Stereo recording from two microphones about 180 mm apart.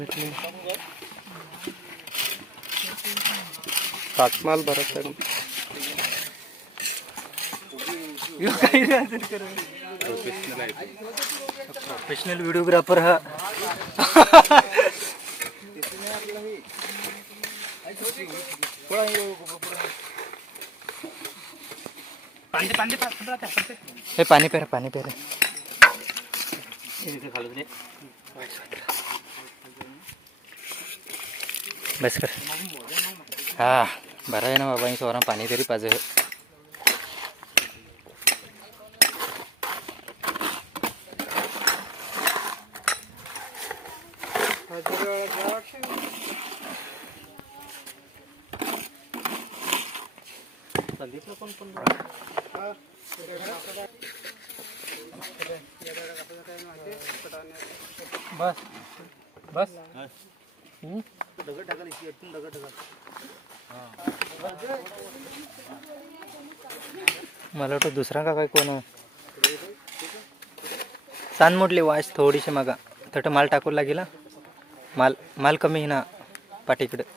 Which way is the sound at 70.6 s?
60° left (ahead or behind).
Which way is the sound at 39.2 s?
20° right (ahead or behind).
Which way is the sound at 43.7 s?
5° right (ahead or behind).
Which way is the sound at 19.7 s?
55° left (ahead or behind).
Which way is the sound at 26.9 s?
20° left (ahead or behind).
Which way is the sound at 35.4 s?
10° left (ahead or behind).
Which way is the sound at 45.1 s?
35° right (ahead or behind).